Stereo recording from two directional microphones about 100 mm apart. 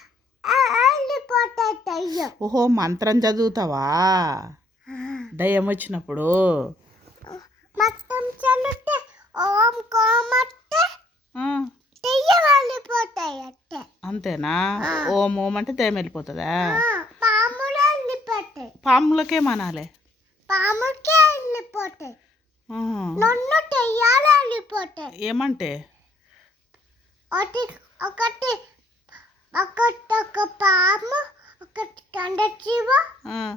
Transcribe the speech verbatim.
ఓహో మంత్రం చదువుతావా దయ్యం వచ్చినప్పుడు? అంతేనా? ఓం ఓం అంటే దయ్యం వెళ్ళిపోతుందా? పాములకే మనాలే పాములకే వెళ్ళిపోతాయి. నన్ను దెయ్యాలు వెళ్ళిపోతాయి. ఏమంటే ఒకటి ఒకటి ఒక పాము ఒకటి కండ జీవ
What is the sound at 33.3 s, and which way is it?
Speech, centre (ahead or behind).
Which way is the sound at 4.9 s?
5° left (ahead or behind).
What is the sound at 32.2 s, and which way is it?
Child singing, 45° right (ahead or behind).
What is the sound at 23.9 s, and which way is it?
A child's voice, 15° left (ahead or behind).